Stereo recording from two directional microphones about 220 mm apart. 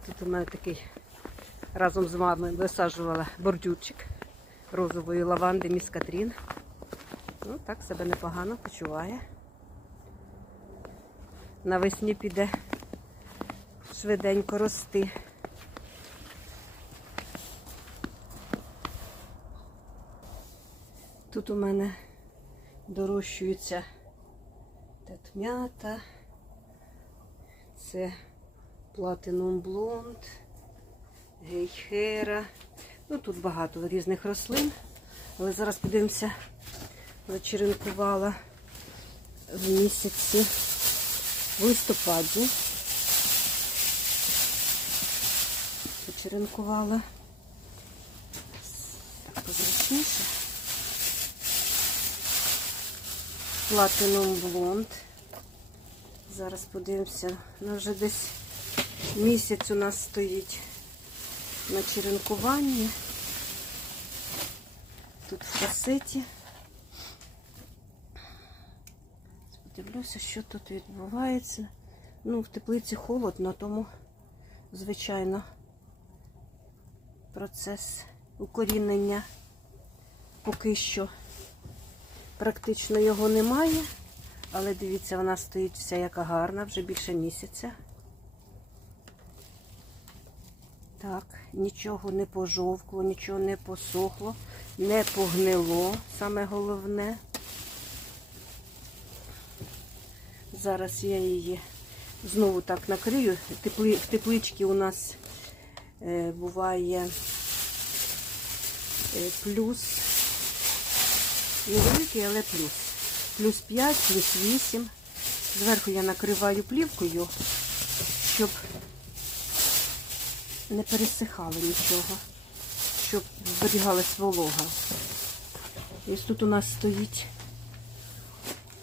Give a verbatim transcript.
Тут у мене такий, разом з вами висаджувала бордюрчик розової лаванди Міс Катрін. Ну, так себе непогано почуває. Навесні піде швиденько рости. Тут у мене дорощується тут м'ята, це платинум блонд, гейхера. Ну, тут багато різних рослин, але зараз подивимося, зачеренкувала в місяці, в листопаді. Зачеренкувала позручніше. Платинум блонд. Зараз подивимося, вона вже десь місяць у нас стоїть на черенкуванні. Тут в касеті. Подивлюся, що тут відбувається. Ну, в теплиці холодно, тому, звичайно, процес укорінення поки що практично його немає. Але дивіться, вона стоїть вся яка гарна, вже більше місяця. Так, нічого не пожовкло, нічого не посохло, не погнило, саме головне. Зараз я її знову так накрию. Тепли, в тепличці у нас е, буває е, плюс, невеликий, але плюс. Плюс п'ять, плюс вісім. Зверху я накриваю плівкою, щоб не пересихало нічого, щоб зберігалась волога. І ось тут у нас стоїть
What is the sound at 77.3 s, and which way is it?
Speech, 15° left (ahead or behind).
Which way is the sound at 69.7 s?
15° left (ahead or behind).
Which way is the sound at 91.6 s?
10° left (ahead or behind).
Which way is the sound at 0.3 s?
5° left (ahead or behind).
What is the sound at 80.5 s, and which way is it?
Speech, 20° left (ahead or behind).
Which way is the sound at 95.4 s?
5° left (ahead or behind).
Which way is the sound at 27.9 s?
Centre (ahead or behind).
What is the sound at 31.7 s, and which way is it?
Speech, centre (ahead or behind).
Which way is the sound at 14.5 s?
10° left (ahead or behind).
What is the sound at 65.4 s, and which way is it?
Speech, 15° left (ahead or behind).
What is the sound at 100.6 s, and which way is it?
Speech, 5° left (ahead or behind).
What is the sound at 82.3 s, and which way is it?
Speech, 15° left (ahead or behind).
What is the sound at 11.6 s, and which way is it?
Speech, 5° left (ahead or behind).